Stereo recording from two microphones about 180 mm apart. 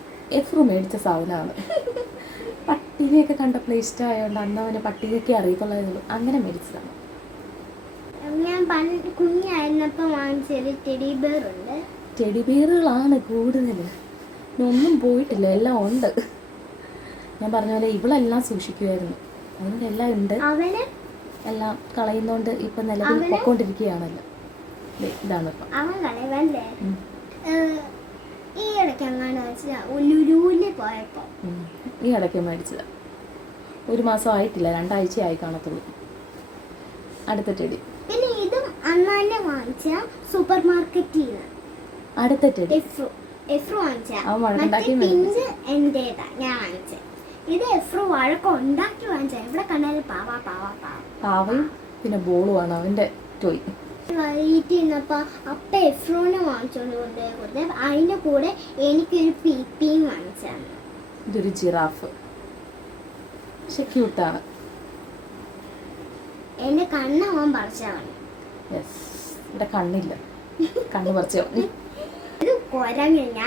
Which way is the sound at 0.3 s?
20° left (ahead or behind).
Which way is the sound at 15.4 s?
20° left (ahead or behind).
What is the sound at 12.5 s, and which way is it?
A woman's voice, 20° left (ahead or behind).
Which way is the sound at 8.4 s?
10° right (ahead or behind).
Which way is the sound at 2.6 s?
20° left (ahead or behind).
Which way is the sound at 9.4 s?
10° right (ahead or behind).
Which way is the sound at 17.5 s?
20° left (ahead or behind).